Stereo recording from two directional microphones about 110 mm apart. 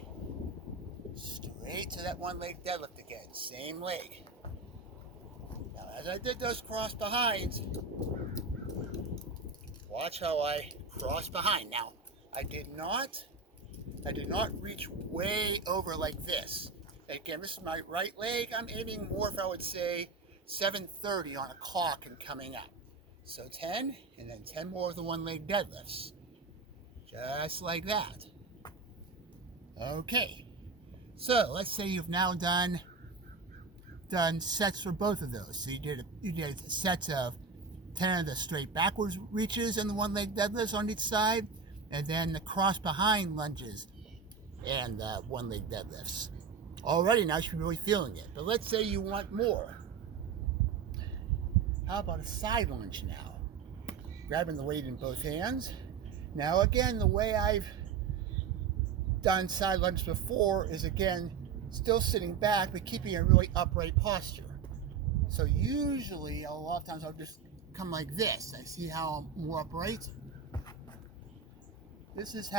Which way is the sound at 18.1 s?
50° right (ahead or behind).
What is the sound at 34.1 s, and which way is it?
Speech, 40° right (ahead or behind).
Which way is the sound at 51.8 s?
40° right (ahead or behind).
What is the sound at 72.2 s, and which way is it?
Speech, 40° right (ahead or behind).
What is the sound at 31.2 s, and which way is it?
Speech, 60° right (ahead or behind).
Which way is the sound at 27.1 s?
55° right (ahead or behind).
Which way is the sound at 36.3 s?
45° right (ahead or behind).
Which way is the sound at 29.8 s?
40° right (ahead or behind).